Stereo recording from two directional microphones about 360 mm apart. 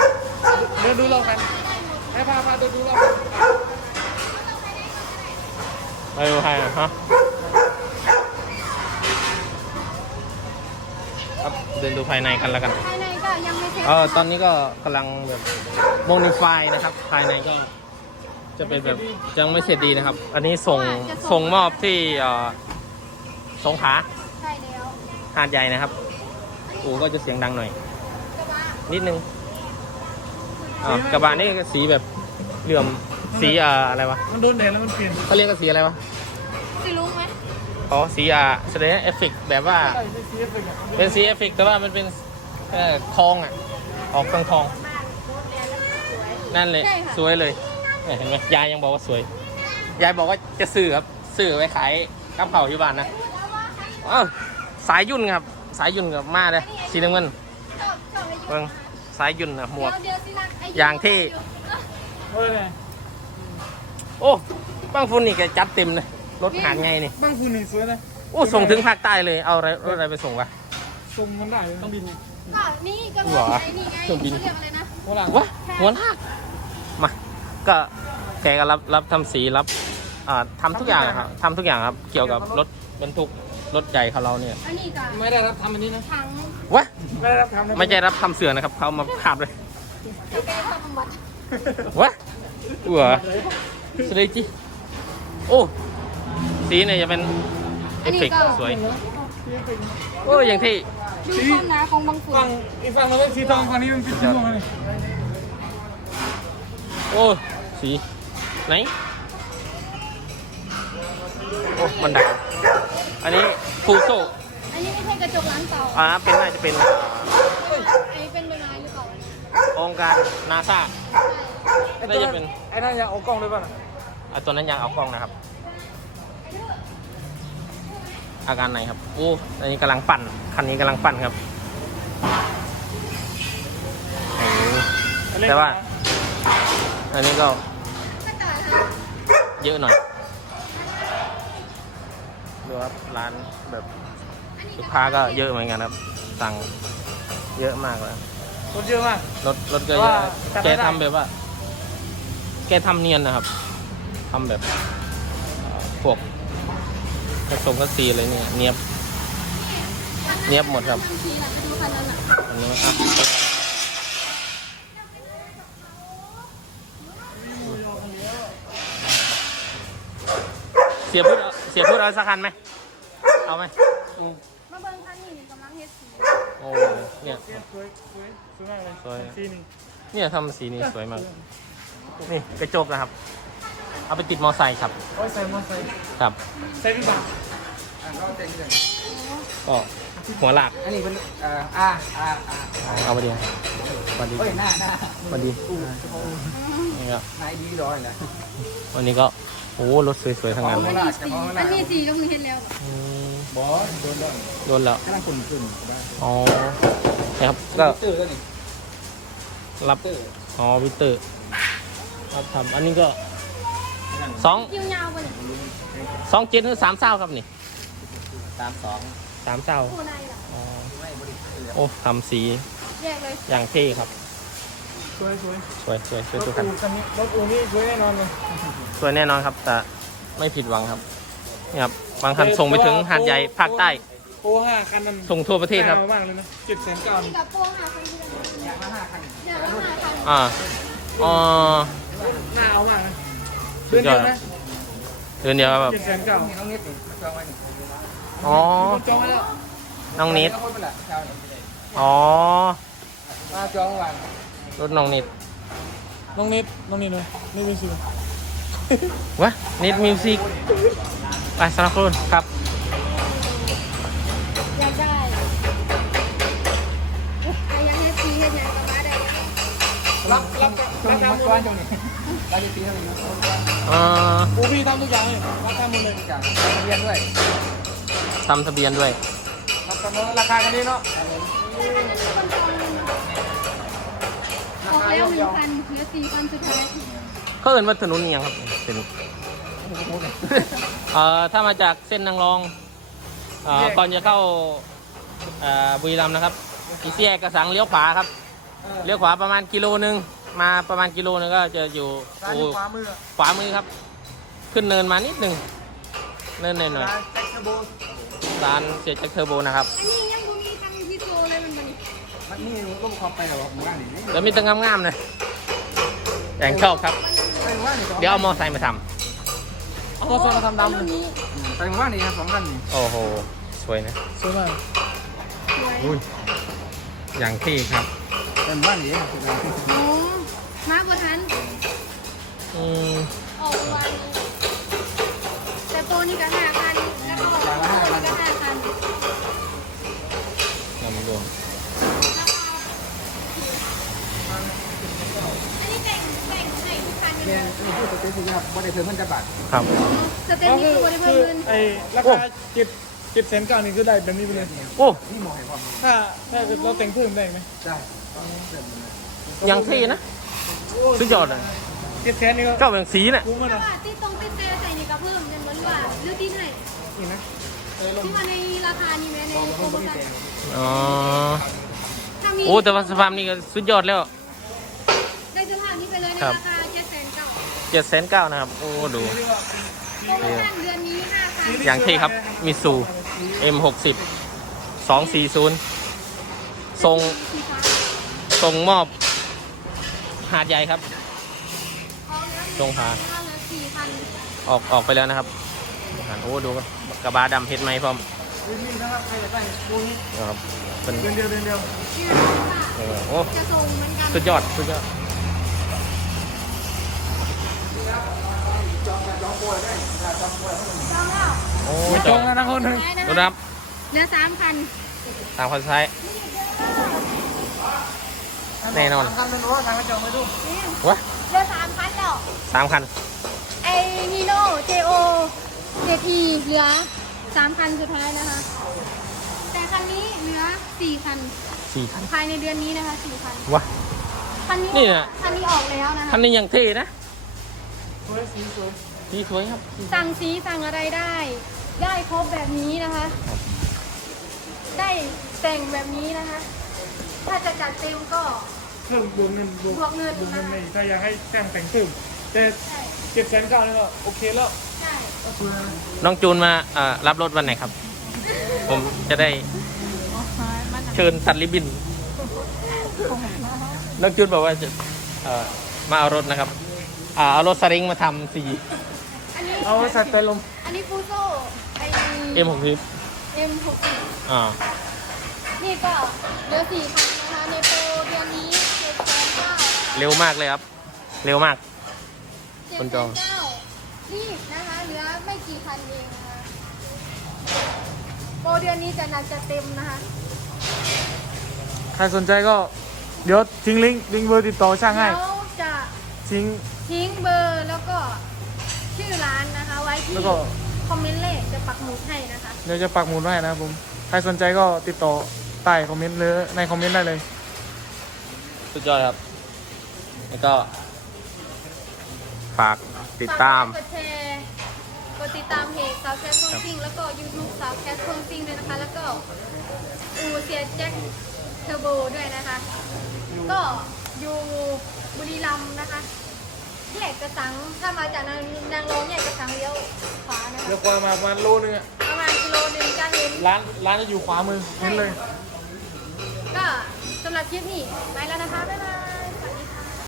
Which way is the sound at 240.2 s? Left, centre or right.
Centre.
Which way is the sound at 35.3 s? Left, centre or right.
Centre.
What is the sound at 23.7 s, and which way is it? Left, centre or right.
Speech, centre.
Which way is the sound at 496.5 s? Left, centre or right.
Centre.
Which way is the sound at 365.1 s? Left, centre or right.
Centre.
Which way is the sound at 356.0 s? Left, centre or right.
Centre.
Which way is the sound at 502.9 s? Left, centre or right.
Centre.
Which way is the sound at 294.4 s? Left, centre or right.
Right.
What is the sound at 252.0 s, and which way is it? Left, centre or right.
Speech, centre.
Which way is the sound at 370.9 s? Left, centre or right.
Centre.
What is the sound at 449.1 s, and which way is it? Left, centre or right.
Speech, left.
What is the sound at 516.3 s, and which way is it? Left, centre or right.
Speech, centre.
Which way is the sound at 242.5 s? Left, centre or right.
Left.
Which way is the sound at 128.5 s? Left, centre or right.
Centre.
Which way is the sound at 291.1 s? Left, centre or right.
Centre.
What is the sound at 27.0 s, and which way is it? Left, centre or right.
Speech, centre.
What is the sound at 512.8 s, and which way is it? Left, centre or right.
Speech, centre.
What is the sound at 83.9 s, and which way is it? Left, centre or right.
Speech, centre.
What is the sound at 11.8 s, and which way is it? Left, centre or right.
Speech, centre.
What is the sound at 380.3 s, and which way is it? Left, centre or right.
Speech, left.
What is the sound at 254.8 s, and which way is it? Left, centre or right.
Speech, centre.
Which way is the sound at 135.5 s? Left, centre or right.
Centre.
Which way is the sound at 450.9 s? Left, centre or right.
Left.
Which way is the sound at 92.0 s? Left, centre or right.
Centre.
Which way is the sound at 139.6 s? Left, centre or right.
Centre.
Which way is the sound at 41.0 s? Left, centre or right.
Centre.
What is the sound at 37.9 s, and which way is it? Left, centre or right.
Speech, centre.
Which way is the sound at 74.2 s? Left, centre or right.
Centre.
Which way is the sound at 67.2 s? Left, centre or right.
Left.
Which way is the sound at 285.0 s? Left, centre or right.
Left.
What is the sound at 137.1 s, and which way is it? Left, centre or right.
Speech, centre.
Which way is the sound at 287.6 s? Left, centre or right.
Centre.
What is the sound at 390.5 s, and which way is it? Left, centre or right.
Speech, centre.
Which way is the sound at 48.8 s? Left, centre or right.
Right.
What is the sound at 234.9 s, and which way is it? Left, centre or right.
Speech, left.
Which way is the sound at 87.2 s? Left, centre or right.
Left.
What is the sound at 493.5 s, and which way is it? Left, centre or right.
Speech, centre.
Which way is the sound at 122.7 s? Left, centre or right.
Centre.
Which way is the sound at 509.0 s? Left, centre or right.
Centre.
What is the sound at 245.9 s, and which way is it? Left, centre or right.
Speech, left.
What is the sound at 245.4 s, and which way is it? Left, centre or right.
Speech, centre.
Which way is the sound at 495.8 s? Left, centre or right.
Centre.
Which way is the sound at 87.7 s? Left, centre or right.
Centre.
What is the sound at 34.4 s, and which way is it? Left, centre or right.
Speech, left.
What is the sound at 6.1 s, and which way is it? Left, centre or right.
Speech, centre.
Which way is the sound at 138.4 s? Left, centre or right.
Left.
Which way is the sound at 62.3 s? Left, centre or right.
Centre.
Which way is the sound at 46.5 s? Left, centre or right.
Centre.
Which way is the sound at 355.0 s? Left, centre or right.
Centre.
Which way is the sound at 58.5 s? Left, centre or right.
Centre.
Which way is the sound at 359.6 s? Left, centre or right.
Centre.